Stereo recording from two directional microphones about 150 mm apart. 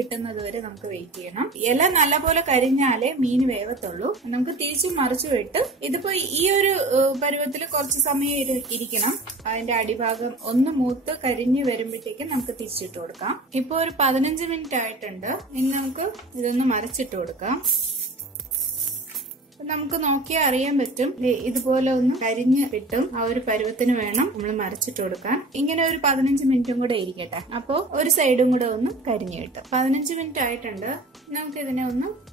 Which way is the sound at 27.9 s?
55° right (ahead or behind).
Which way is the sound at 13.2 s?
45° right (ahead or behind).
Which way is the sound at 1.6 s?
55° right (ahead or behind).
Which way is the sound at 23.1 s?
55° right (ahead or behind).